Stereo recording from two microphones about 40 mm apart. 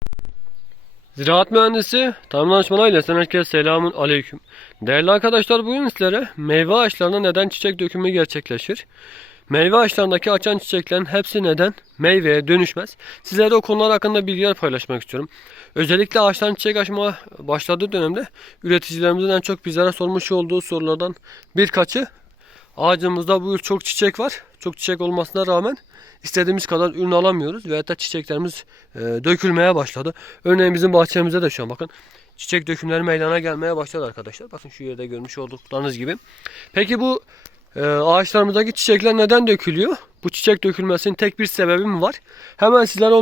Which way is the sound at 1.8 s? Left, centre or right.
Right.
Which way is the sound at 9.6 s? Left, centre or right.
Right.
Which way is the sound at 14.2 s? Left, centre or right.
Right.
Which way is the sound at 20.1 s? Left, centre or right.
Right.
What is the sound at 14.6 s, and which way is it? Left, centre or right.
Speech, right.